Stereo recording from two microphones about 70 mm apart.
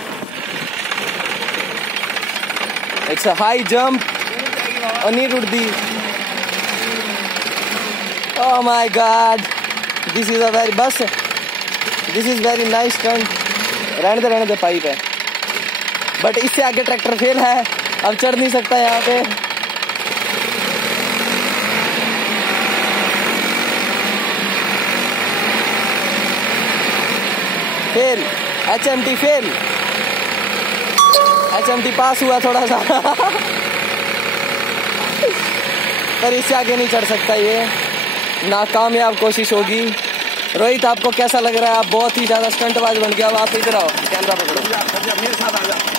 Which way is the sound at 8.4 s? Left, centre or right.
Centre.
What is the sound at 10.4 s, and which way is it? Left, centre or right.
Speech, centre.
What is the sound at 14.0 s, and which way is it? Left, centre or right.
Speech, centre.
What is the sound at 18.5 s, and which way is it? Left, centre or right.
Speech, left.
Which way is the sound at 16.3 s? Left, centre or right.
Left.